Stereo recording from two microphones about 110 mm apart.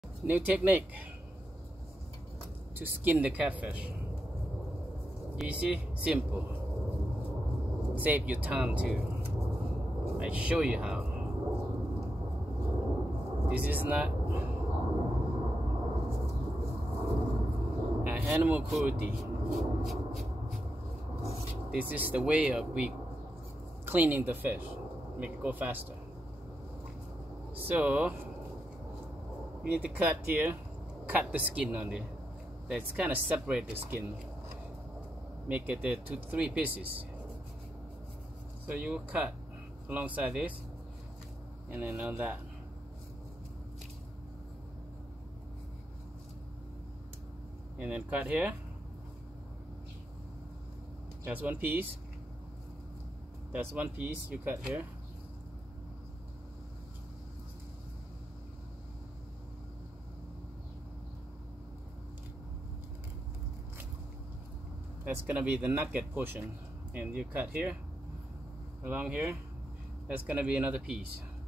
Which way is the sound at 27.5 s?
15° right (ahead or behind).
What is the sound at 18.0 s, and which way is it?
Speech, 10° right (ahead or behind).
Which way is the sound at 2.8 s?
15° right (ahead or behind).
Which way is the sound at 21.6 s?
15° right (ahead or behind).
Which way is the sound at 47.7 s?
15° right (ahead or behind).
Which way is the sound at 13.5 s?
10° right (ahead or behind).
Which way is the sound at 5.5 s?
10° right (ahead or behind).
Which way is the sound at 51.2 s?
15° right (ahead or behind).